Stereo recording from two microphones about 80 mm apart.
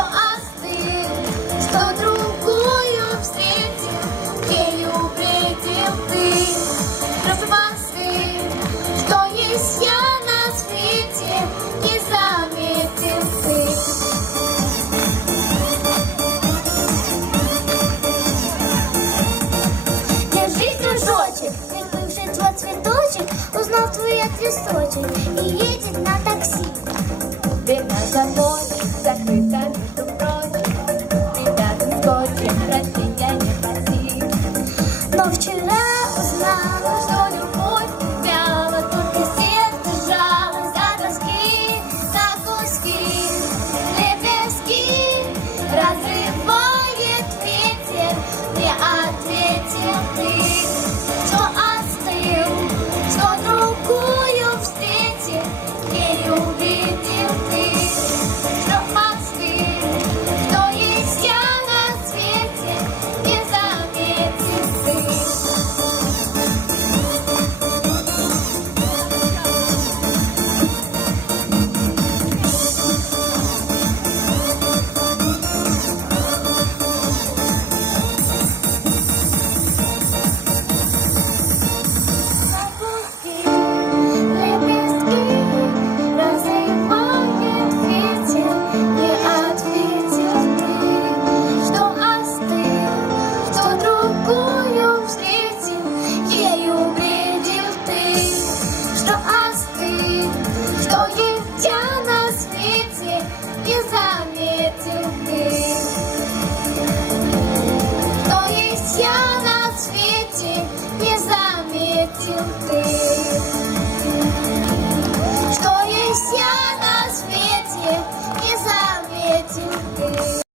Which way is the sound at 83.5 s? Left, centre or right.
Right.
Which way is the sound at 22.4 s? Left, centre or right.
Right.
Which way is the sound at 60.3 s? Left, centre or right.
Right.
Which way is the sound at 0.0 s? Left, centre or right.
Right.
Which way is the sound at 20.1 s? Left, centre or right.
Right.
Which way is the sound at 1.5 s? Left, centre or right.
Right.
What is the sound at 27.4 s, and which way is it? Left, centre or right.
Music, right.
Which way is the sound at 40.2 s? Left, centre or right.
Right.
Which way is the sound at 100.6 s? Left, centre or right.
Right.